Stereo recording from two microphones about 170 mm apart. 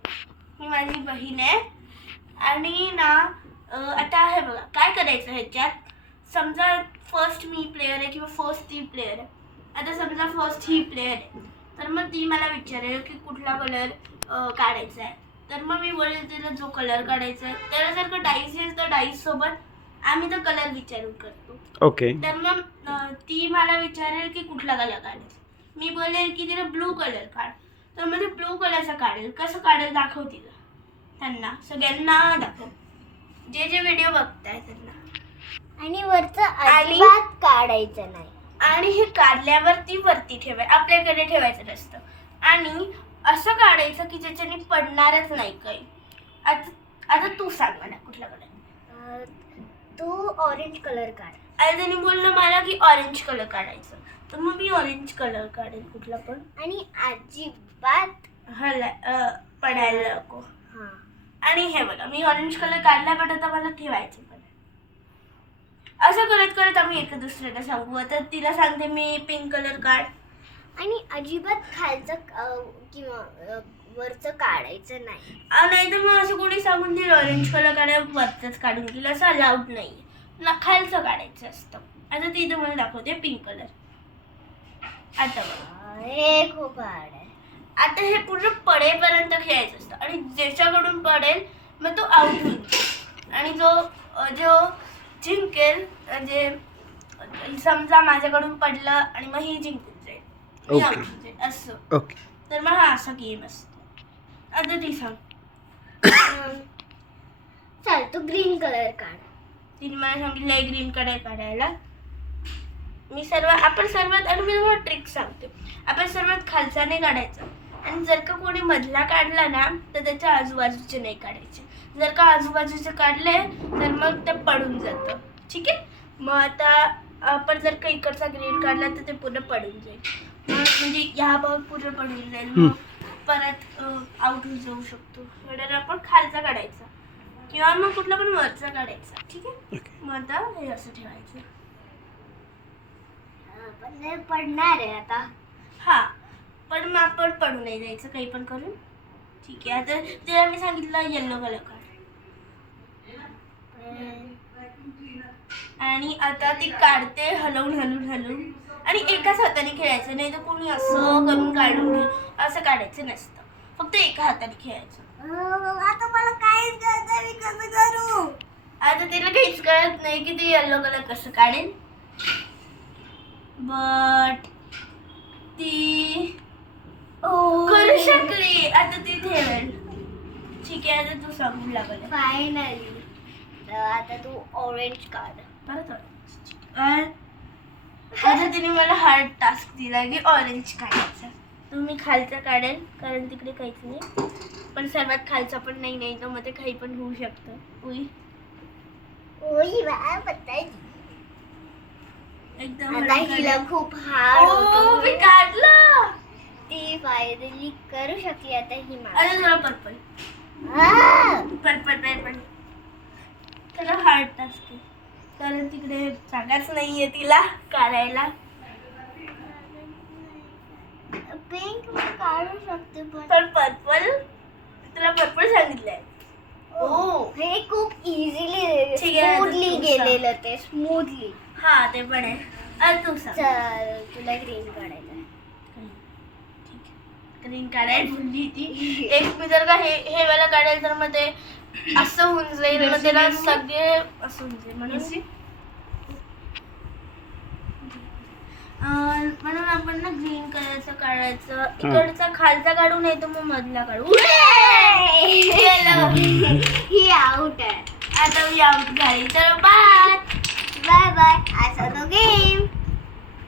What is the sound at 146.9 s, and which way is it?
A woman's voice, 40° right (ahead or behind).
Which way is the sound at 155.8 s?
30° right (ahead or behind).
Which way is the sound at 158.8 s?
35° right (ahead or behind).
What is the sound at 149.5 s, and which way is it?
A woman's voice, 35° right (ahead or behind).